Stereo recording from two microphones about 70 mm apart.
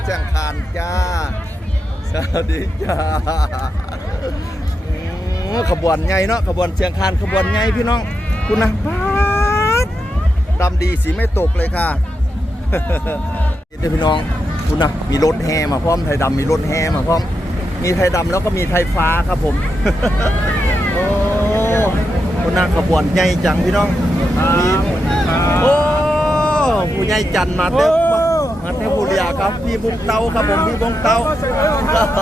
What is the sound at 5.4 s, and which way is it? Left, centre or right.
Speech, left.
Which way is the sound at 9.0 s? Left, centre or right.
Left.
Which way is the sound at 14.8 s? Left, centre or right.
Left.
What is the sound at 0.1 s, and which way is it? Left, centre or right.
Speech, left.